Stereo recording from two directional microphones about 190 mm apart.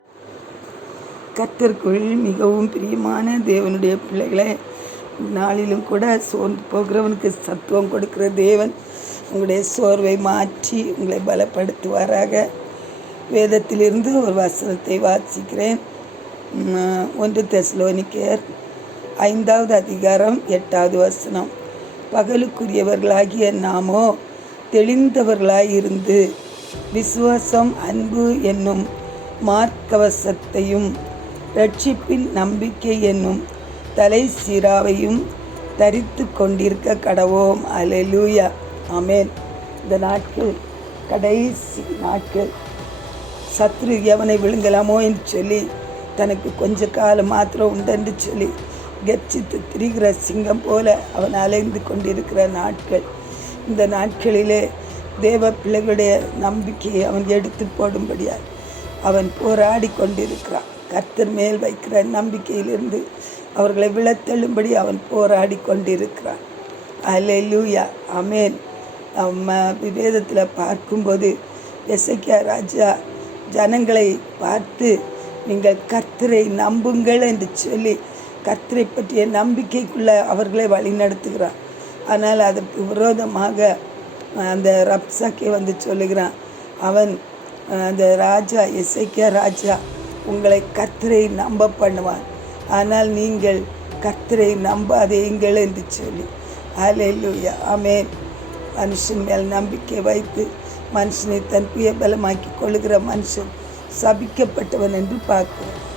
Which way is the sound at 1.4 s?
10° right (ahead or behind).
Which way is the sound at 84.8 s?
40° right (ahead or behind).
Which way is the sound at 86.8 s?
40° right (ahead or behind).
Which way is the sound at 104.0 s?
45° right (ahead or behind).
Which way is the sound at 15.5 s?
5° right (ahead or behind).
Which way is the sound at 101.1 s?
15° right (ahead or behind).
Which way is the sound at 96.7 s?
40° right (ahead or behind).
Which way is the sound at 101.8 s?
45° right (ahead or behind).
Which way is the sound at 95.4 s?
40° right (ahead or behind).